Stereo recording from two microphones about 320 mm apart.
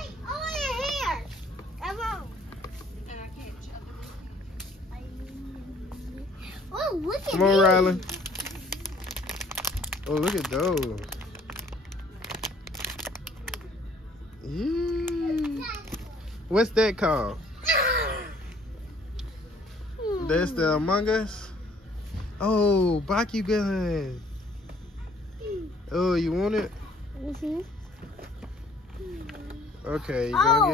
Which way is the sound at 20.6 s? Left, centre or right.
Centre.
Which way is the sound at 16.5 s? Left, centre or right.
Centre.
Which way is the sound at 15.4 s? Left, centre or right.
Centre.